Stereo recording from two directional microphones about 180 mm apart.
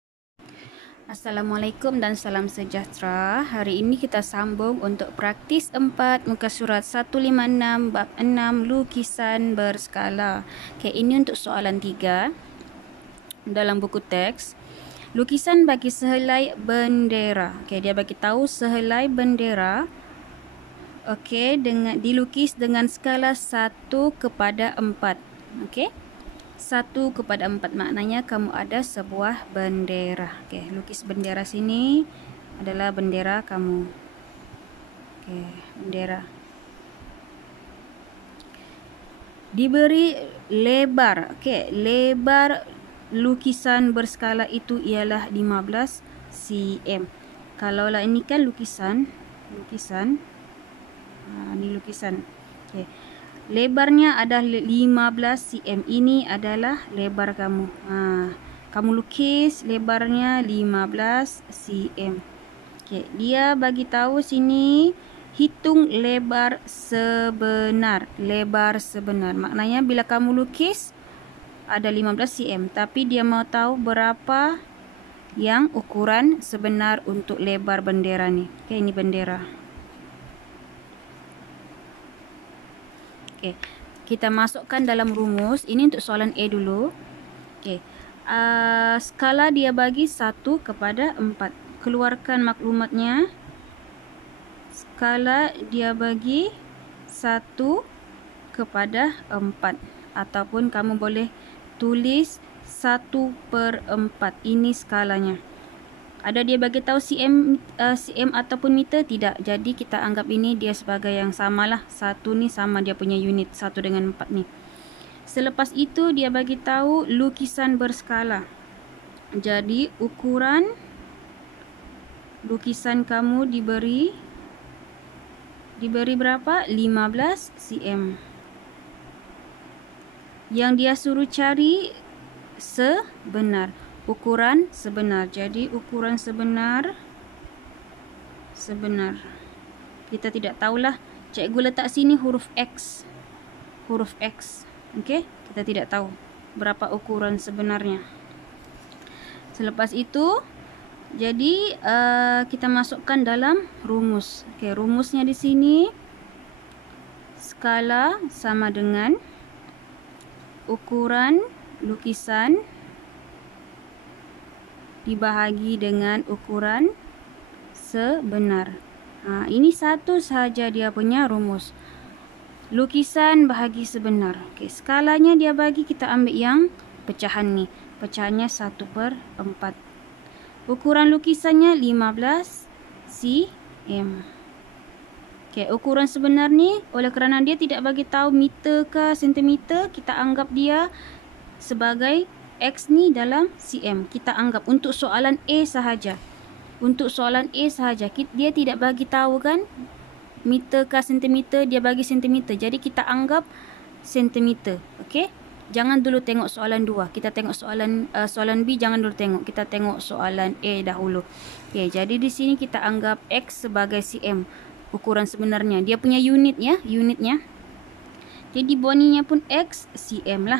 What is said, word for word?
Assalamualaikum dan salam sejahtera. Hari ini kita sambung untuk praktis empat muka surat seratus lima puluh enam bab enam lukisan berskala. Okay, ini untuk soalan tiga dalam buku teks. Lukisan bagi sehelai bendera. Okay, dia bagi tahu sehelai bendera. Okay, dengan dilukis dengan skala satu kepada empat. Okay. satu kepada empat maknanya kamu ada sebuah bendera. Okey, lukis bendera sini adalah bendera kamu. Okey, bendera. Diberi lebar. Okey, lebar lukisan berskala itu ialah lima belas sentimeter. Kalaulah ini kan lukisan, lukisan. Ha, ini lukisan. Okey. Lebarnya adalah lima belas sentimeter. Ini adalah lebar kamu. Ha, kamu lukis lebarnya lima belas sentimeter. Okey, dia bagi tahu sini hitung lebar sebenar. Lebar sebenar. Maknanya bila kamu lukis ada lima belas sentimeter, tapi dia mau tahu berapa yang ukuran sebenar untuk lebar bendera ni. Okey, ini bendera. Okay. Kita masukkan dalam rumus. Ini untuk soalan A dulu. Okay. Uh, skala dia bagi satu kepada empat. Keluarkan maklumatnya. Skala dia bagi satu kepada empat. Ataupun kamu boleh tulis satu per empat. Ini skalanya. Ada dia bagi tahu cm, uh, cm ataupun meter? Tidak. Jadi kita anggap ini dia sebagai yang samalah. Satu ni sama dia punya unit. Satu dengan empat ni. Selepas itu dia bagi tahu lukisan berskala. Jadi ukuran lukisan kamu diberi diberi berapa? lima belas sentimeter. Yang dia suruh cari sebenar. Ukuran sebenar. Jadi ukuran sebenar sebenar. Kita tidak tahulah. Cikgu letak sini huruf X. Huruf X. Okey, kita tidak tahu berapa ukuran sebenarnya. Selepas itu jadi uh, kita masukkan dalam rumus. Okey, rumusnya di sini skala sama dengan ukuran lukisan dibahagi dengan ukuran sebenar. Ha, ini satu sahaja dia punya rumus. Lukisan bahagi sebenar. Okey, skalanya dia bagi, kita ambil yang pecahan ni. Pecahannya satu per empat. Ukuran lukisannya lima belas sentimeter. Okey, ukuran sebenar ni oleh kerana dia tidak bagi tahu meter ke sentimeter, kita anggap dia sebagai X ni dalam cm. Kita anggap untuk soalan A sahaja. Untuk soalan A sahaja. Dia tidak bagi tahu kan meter ke sentimeter, dia bagi sentimeter. Jadi kita anggap sentimeter. Okey? Jangan dulu tengok soalan dua. Kita tengok soalan uh, soalan B, jangan dulu tengok. Kita tengok soalan A dahulu. Okey, jadi di sini kita anggap X sebagai cm. Ukuran sebenarnya. Dia punya unit ya, unitnya. Jadi bawahnya pun X cm lah.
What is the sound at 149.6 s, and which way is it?
Speech, 60° right (ahead or behind).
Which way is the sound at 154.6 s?
55° right (ahead or behind).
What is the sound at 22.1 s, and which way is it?
Speech, 70° right (ahead or behind).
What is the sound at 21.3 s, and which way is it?
Speech, 70° right (ahead or behind).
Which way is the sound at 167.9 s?
60° right (ahead or behind).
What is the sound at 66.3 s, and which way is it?
Speech, 60° right (ahead or behind).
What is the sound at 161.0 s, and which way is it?
Speech, 60° right (ahead or behind).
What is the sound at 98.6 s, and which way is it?
Speech, 60° right (ahead or behind).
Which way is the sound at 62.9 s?
60° right (ahead or behind).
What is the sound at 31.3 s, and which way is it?
Speech, 60° right (ahead or behind).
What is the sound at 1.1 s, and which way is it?
A woman's voice, 55° right (ahead or behind).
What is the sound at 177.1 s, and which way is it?
Speech, 60° right (ahead or behind).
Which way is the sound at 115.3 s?
60° right (ahead or behind).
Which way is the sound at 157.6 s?
60° right (ahead or behind).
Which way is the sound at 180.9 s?
60° right (ahead or behind).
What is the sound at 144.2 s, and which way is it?
Speech, 55° right (ahead or behind).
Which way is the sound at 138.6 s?
55° right (ahead or behind).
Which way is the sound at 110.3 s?
65° right (ahead or behind).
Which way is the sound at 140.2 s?
60° right (ahead or behind).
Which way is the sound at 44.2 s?
60° right (ahead or behind).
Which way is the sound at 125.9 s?
60° right (ahead or behind).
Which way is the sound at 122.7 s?
55° right (ahead or behind).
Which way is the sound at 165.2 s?
60° right (ahead or behind).